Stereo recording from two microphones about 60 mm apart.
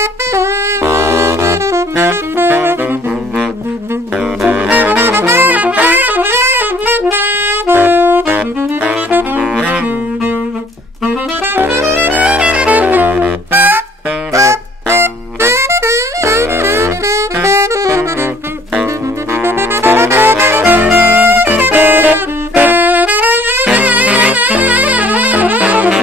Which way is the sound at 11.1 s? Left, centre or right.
Right.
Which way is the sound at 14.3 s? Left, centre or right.
Right.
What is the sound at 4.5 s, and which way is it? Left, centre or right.
Saxophone, right.